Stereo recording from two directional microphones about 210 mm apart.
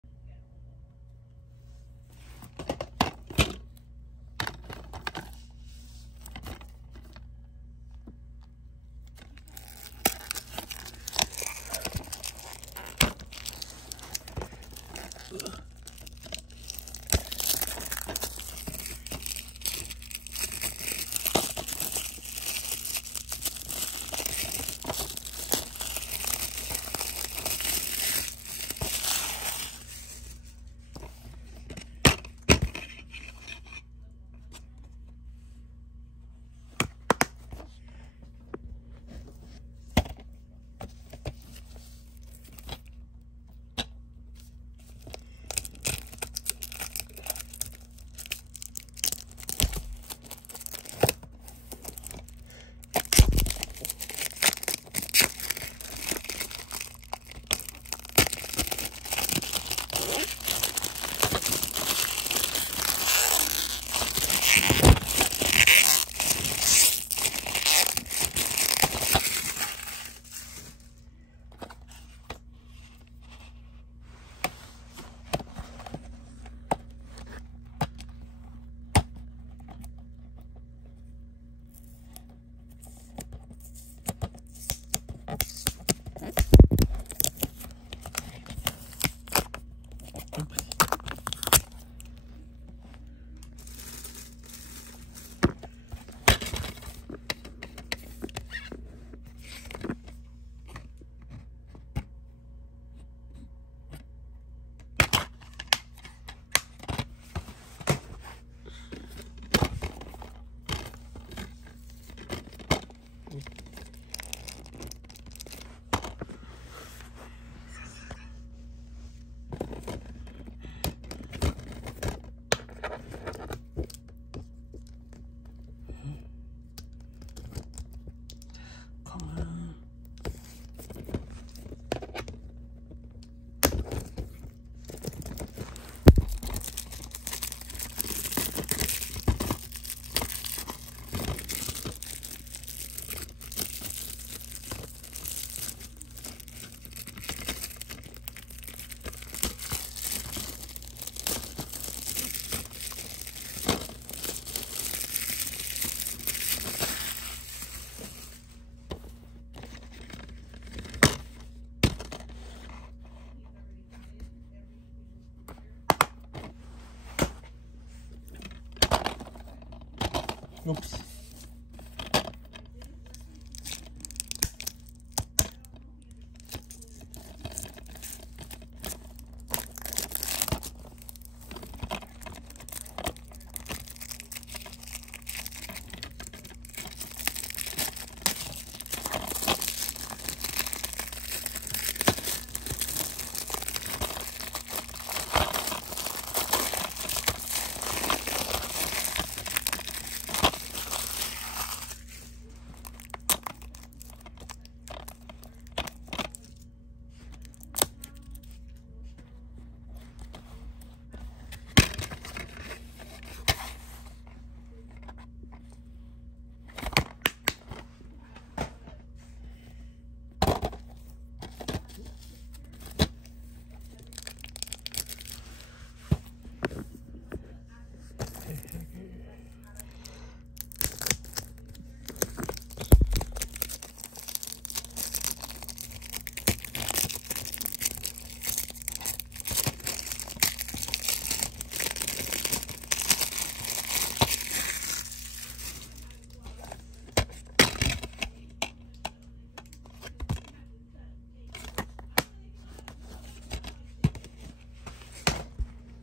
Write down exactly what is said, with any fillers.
Oops.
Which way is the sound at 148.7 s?
40° left (ahead or behind).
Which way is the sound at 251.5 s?
15° left (ahead or behind).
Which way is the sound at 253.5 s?
35° left (ahead or behind).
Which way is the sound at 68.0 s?
35° left (ahead or behind).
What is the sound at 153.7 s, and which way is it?
Crumpling, 25° left (ahead or behind).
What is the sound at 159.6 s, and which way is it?
Music, 40° left (ahead or behind).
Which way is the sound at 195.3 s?
5° left (ahead or behind).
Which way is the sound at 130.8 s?
35° left (ahead or behind).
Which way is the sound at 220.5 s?
30° left (ahead or behind).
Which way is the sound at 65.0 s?
30° left (ahead or behind).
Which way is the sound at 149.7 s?
Centre (ahead or behind).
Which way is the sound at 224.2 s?
45° left (ahead or behind).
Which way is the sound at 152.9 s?
40° left (ahead or behind).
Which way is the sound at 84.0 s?
Centre (ahead or behind).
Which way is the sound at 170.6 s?
30° left (ahead or behind).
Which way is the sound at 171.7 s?
45° left (ahead or behind).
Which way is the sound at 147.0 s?
45° left (ahead or behind).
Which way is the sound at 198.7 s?
30° left (ahead or behind).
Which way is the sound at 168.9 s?
Centre (ahead or behind).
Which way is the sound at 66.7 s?
35° left (ahead or behind).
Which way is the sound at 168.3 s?
45° left (ahead or behind).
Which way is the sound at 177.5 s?
45° left (ahead or behind).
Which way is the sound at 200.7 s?
25° left (ahead or behind).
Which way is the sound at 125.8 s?
25° left (ahead or behind).